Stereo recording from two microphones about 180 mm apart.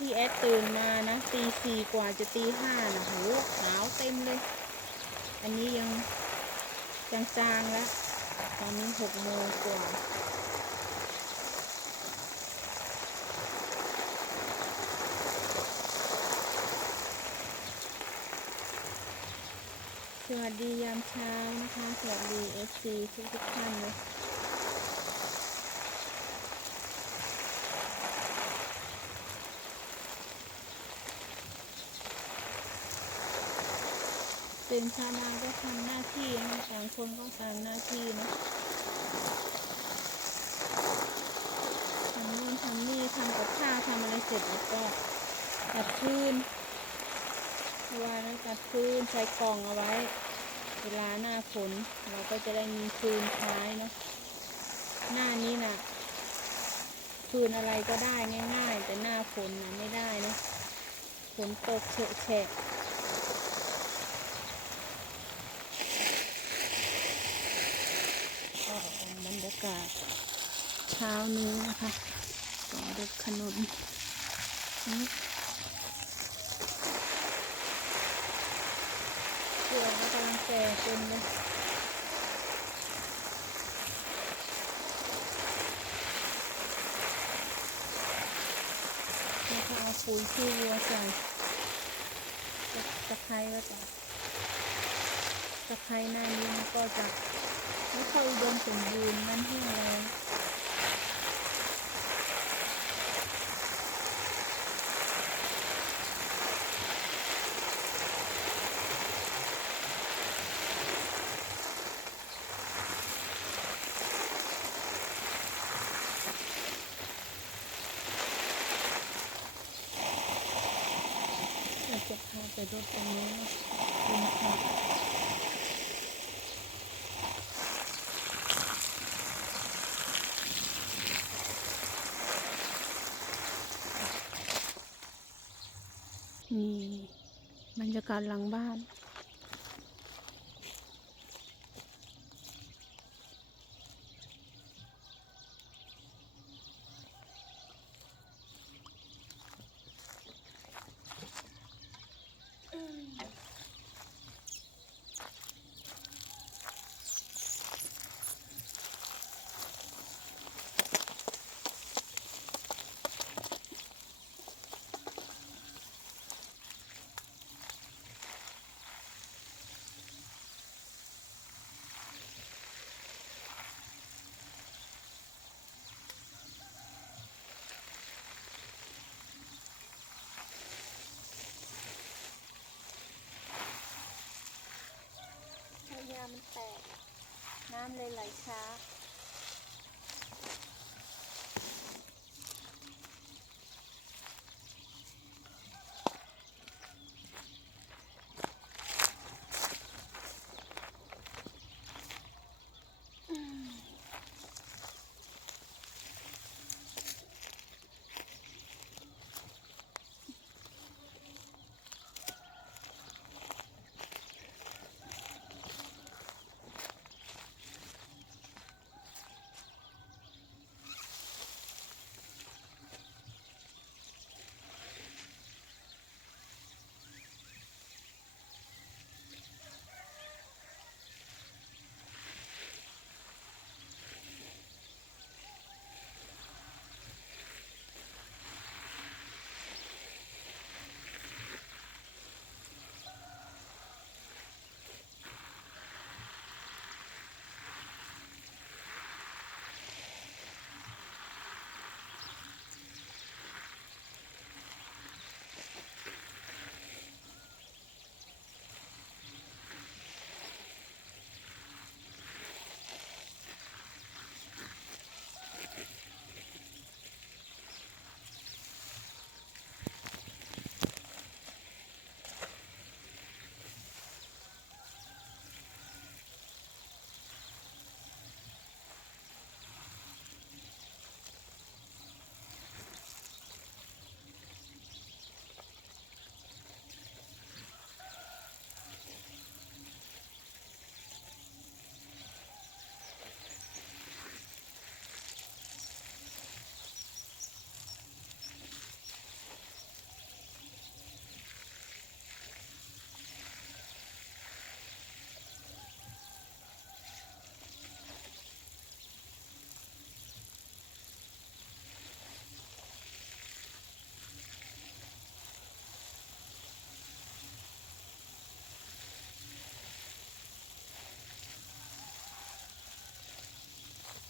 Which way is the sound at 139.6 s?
25° left (ahead or behind).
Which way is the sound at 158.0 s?
20° left (ahead or behind).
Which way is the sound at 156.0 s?
30° left (ahead or behind).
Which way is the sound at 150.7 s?
10° left (ahead or behind).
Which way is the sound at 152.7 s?
5° left (ahead or behind).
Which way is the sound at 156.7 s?
15° left (ahead or behind).